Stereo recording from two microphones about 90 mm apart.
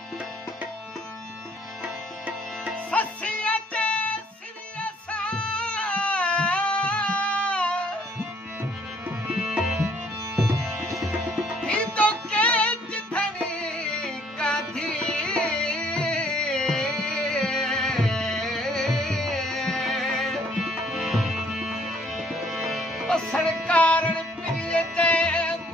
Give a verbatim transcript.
सरकार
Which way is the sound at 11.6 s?
15° left (ahead or behind).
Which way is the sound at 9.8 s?
30° right (ahead or behind).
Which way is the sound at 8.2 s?
20° right (ahead or behind).